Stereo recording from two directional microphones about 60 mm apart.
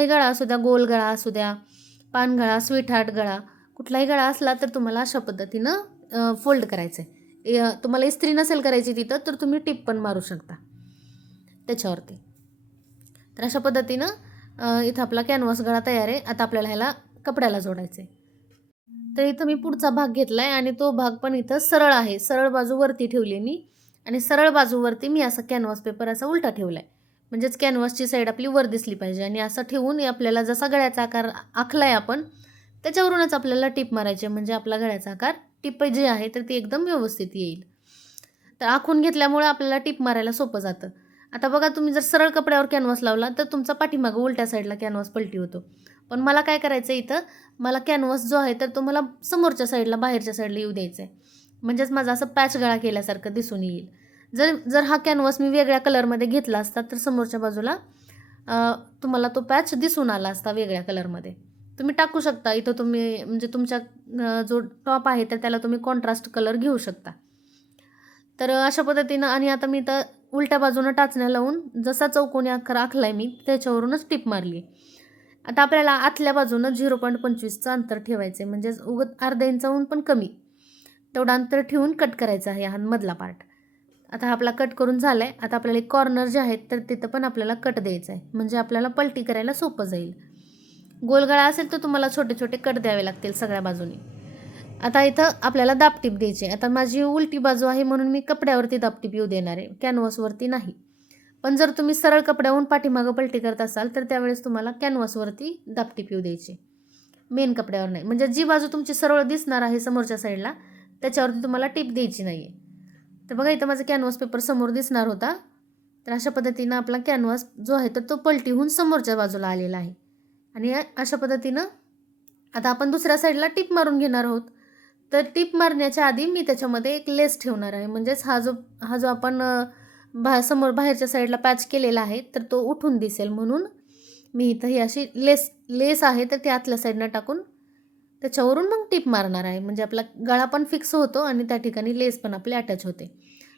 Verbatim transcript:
गळा असू द्या, गोल गळा असू द्या, पान गळा, स्वीट हार्ट गळा, कुठलाही गळा असला तर तुम्हाला अशा पद्धतीनं फोल्ड करायचं आहे. तुम्हाला इस्त्री नसेल करायची तिथं तर तुम्ही टिप पण मारू शकता त्याच्यावरती. तर अशा पद्धतीनं इथं आपला कॅनव्हास गळा तयार आहे. आता आपल्याला ह्याला कपड्याला जोडायचं आहे. तर इथं मी पुढचा भाग घेतला आहे आणि तो भाग पण इथं सरळ आहे. सरळ बाजू वरती ठेवली मी आणि सरळ बाजूवरती मी असा कॅनव्हास पेपर असा उलटा ठेवला आहे. म्हणजेच कॅनव्हासची साईड आपली वर दिसली पाहिजे आणि असं ठेवून आपल्याला जसा गळ्याचा आकार आखला आहे आपण त्याच्यावरूनच आपल्याला टिप मारायची, म्हणजे आपला गळ्याचा आकार टिप जी आहे तर ती एकदम व्यवस्थित येईल. तर आखून घेतल्यामुळे आपल्याला टिप मारायला सोपं जातं. आता बघा, तुम्ही जर सरळ कपड्यावर कॅनव्हास लावला तर तुमचा पाठीमागं उलट्या साईडला कॅनव्हास पलटी होतो. पण मला काय करायचं इथं, मला कॅनव्हास जो आहे तर तो मला समोरच्या साईडला बाहेरच्या साईडला येऊ द्यायचा आहे, म्हणजेच माझा असं पॅच गळा केल्यासारखं दिसून येईल. जर जर हा कॅनव्हास मी वेगळ्या कलरमध्ये घेतला असता तर समोरच्या बाजूला तुम्हाला तो पॅच दिसून आला असता वेगळ्या कलरमध्ये. तुम्ही टाकू शकता इथं, तुम्ही म्हणजे तुमच्या जो टॉप आहे तर त्याला तुम्ही कॉन्ट्रास्ट कलर घेऊ शकता. तर अशा पद्धतीनं आणि आता मी इथं उलट्या बाजूनं टाचण्या लावून जसा चौकोनी आकार आखला आहे मी त्याच्यावरूनच टिप मारली आहे. आता आपल्याला आतल्या बाजूनं झिरो पॉईंट पंचवीसचं अंतर ठेवायचं आहे, म्हणजेच उगत अर्धा इंचाहून पण कमी तेवढं अंतर ठेवून कट करायचं आहे हा मधला पार्ट. आता हा आपला कट करून झाला आहे. आता आपल्याला एक कॉर्नर जे आहेत तर तिथं पण आपल्याला कट द्यायचं आहे, म्हणजे आपल्याला पलटी करायला सोपं जाईल. गोलगळा असेल तर तुम्हाला छोटे छोटे कट द्यावे लागतील सगळ्या बाजूनी. आता इथं आपल्याला दाबटीप द्यायची आहे. आता माझी उलटी बाजू आहे म्हणून मी कपड्यावरती दाबटीप येऊ देणार आहे, कॅनव्हासवरती नाही. पण जर तुम्ही सरळ कपड्याहून पाठीमागं पलटी करत असाल तर त्यावेळेस तुम्हाला कॅनव्हासवरती दाबटीप येऊ द्यायची, मेन कपड्यावर नाही. म्हणजे जी बाजू तुमची सरळ दिसणार आहे समोरच्या साईडला त्याच्यावरती तुम्हाला टिप द्यायची नाही आहे. तर बघा, इथं माझा कॅनव्हास पेपर समोर दिसणार होता, तर अशा पद्धतीनं आपला कॅनव्हास जो आहे तर तो पलटी होऊन समोरच्या बाजूला आलेला आहे. आणि अशा पद्धतीनं आता आपण दुसऱ्या साईडला टिप मारून घेणार आहोत. तर टिप मारण्याच्या आधी मी त्याच्यामध्ये एक लेस ठेवणार आहे, म्हणजेच हा जो हा जो आपण बा समोर बाहेरच्या साईडला पॅच केलेला आहे तर तो उठून दिसेल म्हणून मी इथं ही अशी लेस लेस आहे तर ती आतल्या साईडनं टाकून त्याच्यावरून मग टिप मारणार आहे. म्हणजे आपला गळा पण फिक्स होतो आणि त्या ठिकाणी लेस पण आपली अटॅच होते.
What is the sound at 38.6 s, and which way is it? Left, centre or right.
A woman's voice, centre.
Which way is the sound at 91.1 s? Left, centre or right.
Right.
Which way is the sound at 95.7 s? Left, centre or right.
Right.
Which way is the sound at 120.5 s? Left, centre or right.
Right.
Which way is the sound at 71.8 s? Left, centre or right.
Right.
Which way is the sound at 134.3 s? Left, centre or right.
Right.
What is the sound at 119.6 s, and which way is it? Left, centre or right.
Speech, right.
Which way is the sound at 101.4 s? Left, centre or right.
Right.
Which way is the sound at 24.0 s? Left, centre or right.
Centre.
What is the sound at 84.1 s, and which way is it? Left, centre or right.
A woman's voice, right.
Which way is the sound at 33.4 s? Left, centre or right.
Centre.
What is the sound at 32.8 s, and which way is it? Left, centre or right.
A woman's voice, centre.